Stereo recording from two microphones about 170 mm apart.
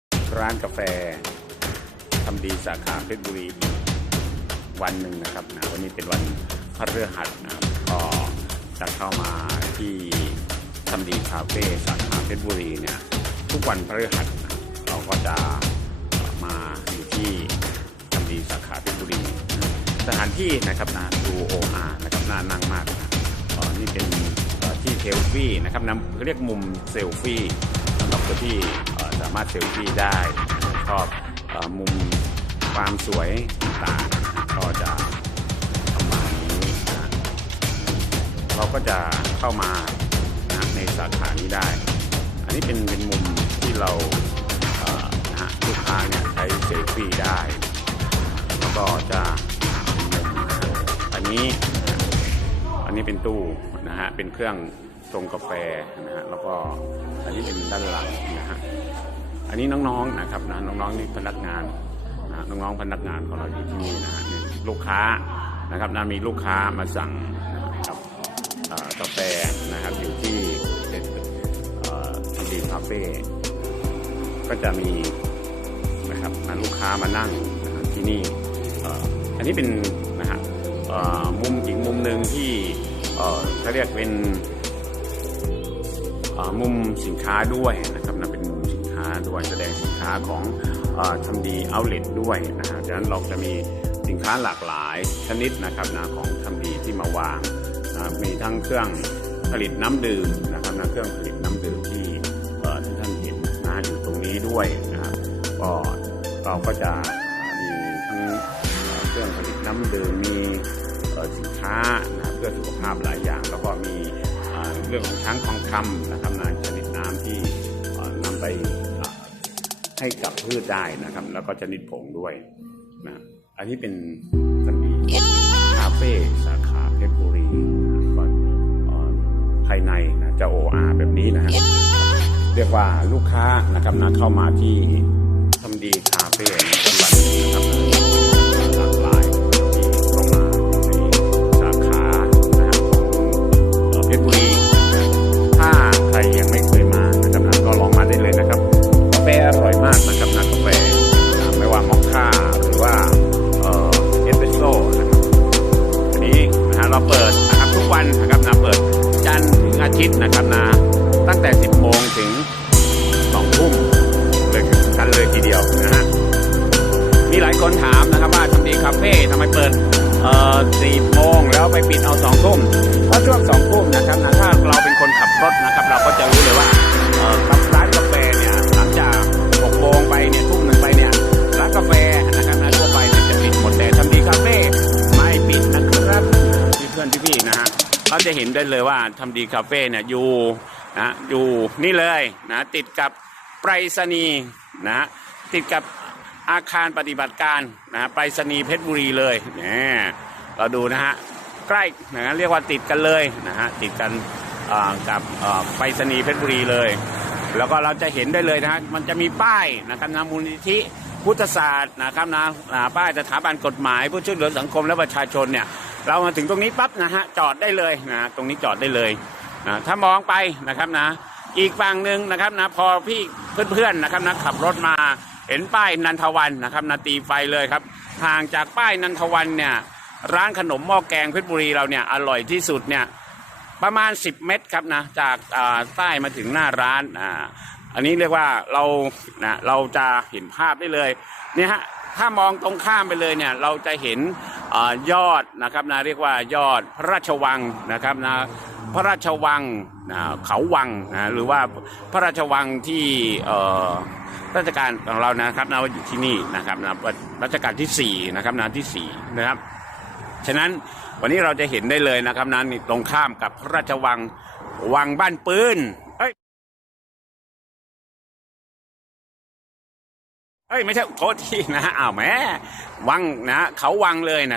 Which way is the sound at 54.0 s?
Centre (ahead or behind).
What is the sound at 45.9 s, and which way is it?
Music, centre (ahead or behind).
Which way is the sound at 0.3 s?
Centre (ahead or behind).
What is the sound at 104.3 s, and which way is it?
Speech, 20° left (ahead or behind).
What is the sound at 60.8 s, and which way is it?
A man's voice, 10° right (ahead or behind).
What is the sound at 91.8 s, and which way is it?
Music, centre (ahead or behind).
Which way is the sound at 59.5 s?
Centre (ahead or behind).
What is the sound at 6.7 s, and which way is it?
Speech, centre (ahead or behind).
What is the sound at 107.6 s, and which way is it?
Music, centre (ahead or behind).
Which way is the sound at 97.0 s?
Centre (ahead or behind).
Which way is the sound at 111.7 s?
Centre (ahead or behind).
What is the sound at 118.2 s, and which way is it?
Music, centre (ahead or behind).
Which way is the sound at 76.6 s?
5° left (ahead or behind).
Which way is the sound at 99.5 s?
5° left (ahead or behind).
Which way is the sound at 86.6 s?
Centre (ahead or behind).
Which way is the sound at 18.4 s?
Centre (ahead or behind).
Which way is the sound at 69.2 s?
Centre (ahead or behind).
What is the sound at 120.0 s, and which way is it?
Speech, centre (ahead or behind).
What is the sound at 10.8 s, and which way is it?
Speech, centre (ahead or behind).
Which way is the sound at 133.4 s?
25° left (ahead or behind).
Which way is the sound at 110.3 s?
20° left (ahead or behind).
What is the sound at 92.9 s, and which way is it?
Speech, 10° left (ahead or behind).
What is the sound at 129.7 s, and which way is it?
Speech, 20° left (ahead or behind).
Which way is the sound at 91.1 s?
20° left (ahead or behind).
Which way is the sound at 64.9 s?
5° right (ahead or behind).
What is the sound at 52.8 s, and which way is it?
Basketball bounce, 5° left (ahead or behind).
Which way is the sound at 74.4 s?
Centre (ahead or behind).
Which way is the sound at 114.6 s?
Centre (ahead or behind).